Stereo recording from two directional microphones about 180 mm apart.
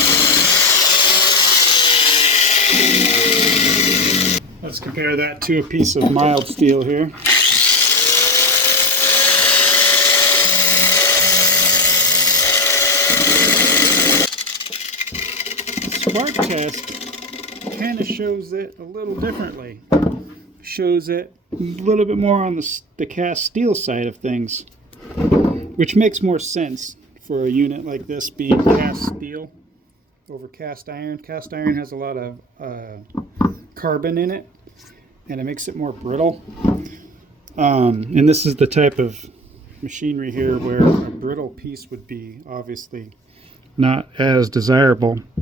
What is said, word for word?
Let's compare that to a piece of mild steel here. Spark test kind of shows it a little differently. Shows it a little bit more on the, the cast steel side of things, which makes more sense for a unit like this being cast steel over cast iron. Cast iron has a lot of uh, carbon in it, and it makes it more brittle. Um, and this is the type of machinery here where a brittle piece would be obviously not as desirable.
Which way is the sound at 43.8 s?
30° right (ahead or behind).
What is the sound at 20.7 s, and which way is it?
Speech, 60° right (ahead or behind).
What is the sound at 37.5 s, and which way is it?
Speech, 45° right (ahead or behind).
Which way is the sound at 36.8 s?
50° right (ahead or behind).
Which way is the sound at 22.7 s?
45° right (ahead or behind).